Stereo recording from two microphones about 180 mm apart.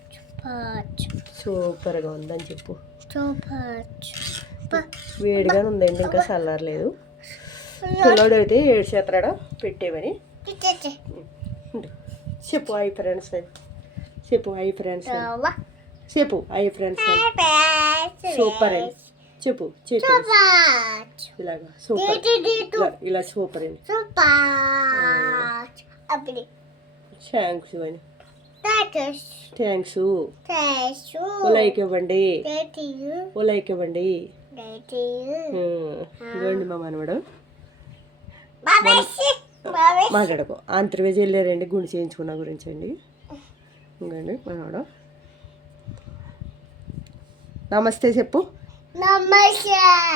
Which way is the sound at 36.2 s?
5° right (ahead or behind).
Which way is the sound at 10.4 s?
75° right (ahead or behind).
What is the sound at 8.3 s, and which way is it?
Speech, 20° left (ahead or behind).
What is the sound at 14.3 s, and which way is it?
A woman's voice, 35° right (ahead or behind).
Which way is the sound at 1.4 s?
20° left (ahead or behind).